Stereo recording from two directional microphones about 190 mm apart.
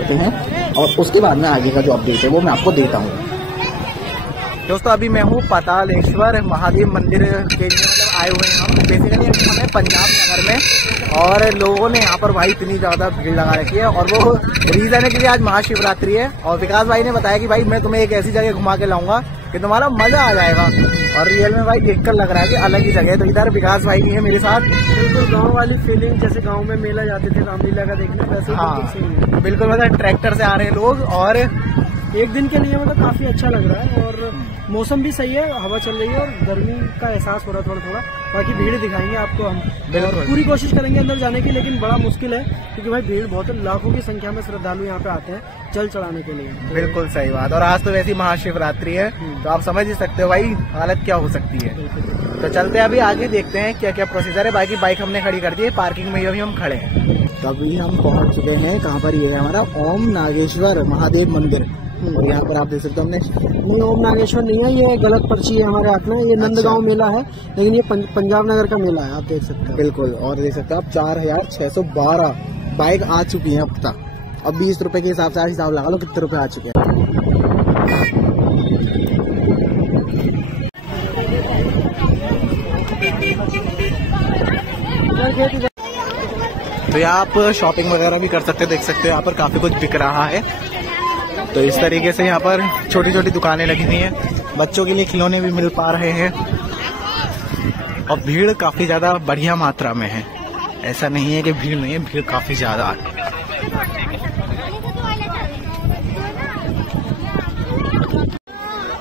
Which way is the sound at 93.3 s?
Centre (ahead or behind).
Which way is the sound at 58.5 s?
25° left (ahead or behind).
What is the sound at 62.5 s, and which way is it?
Speech, 20° left (ahead or behind).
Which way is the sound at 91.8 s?
5° right (ahead or behind).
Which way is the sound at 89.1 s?
15° left (ahead or behind).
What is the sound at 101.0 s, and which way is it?
Speech, centre (ahead or behind).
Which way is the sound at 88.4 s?
Centre (ahead or behind).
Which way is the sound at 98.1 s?
15° left (ahead or behind).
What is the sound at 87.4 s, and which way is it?
Speech, 20° left (ahead or behind).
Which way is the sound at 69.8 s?
20° left (ahead or behind).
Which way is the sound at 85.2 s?
20° left (ahead or behind).